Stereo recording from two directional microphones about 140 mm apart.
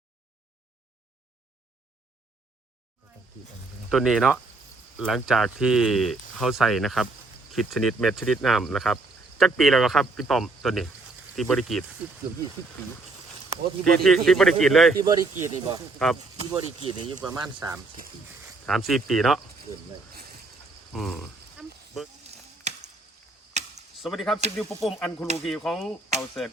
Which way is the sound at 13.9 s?
Centre (ahead or behind).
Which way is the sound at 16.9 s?
30° right (ahead or behind).